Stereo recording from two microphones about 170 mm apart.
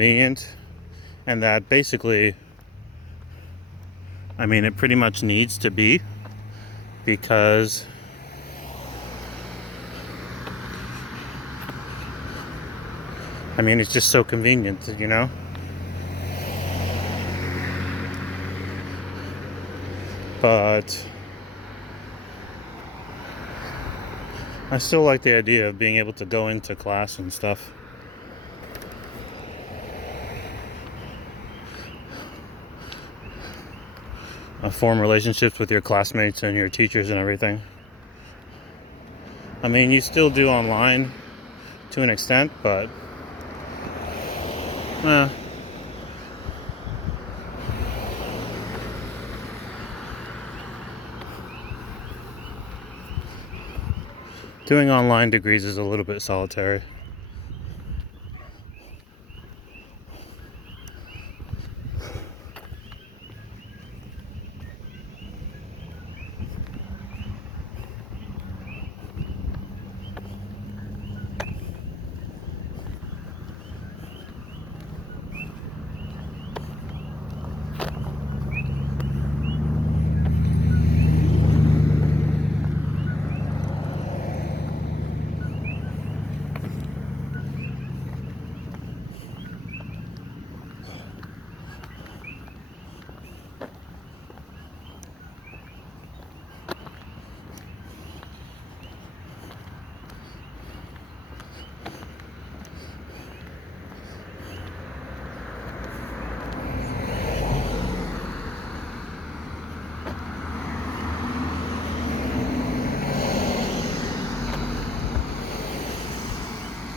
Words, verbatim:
convenient, and that basically, I mean, it pretty much needs to be, because I mean, it's just so convenient, you know? But I still like the idea of being able to go into class and stuff. Uh, form relationships with your classmates and your teachers and everything. I mean, you still do online to an extent, but eh. Doing online degrees is a little bit solitary.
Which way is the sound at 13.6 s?
30° left (ahead or behind).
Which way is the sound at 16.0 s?
75° left (ahead or behind).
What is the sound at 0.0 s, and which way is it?
Speech, 25° left (ahead or behind).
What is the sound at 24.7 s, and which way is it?
Speech, 30° left (ahead or behind).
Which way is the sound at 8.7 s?
40° left (ahead or behind).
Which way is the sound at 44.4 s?
40° left (ahead or behind).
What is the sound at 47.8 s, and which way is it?
Vehicle, 60° left (ahead or behind).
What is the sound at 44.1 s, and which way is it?
Vehicle, 55° left (ahead or behind).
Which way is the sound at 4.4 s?
60° left (ahead or behind).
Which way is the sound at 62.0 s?
20° left (ahead or behind).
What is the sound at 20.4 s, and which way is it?
Speech, 30° left (ahead or behind).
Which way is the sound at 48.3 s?
30° left (ahead or behind).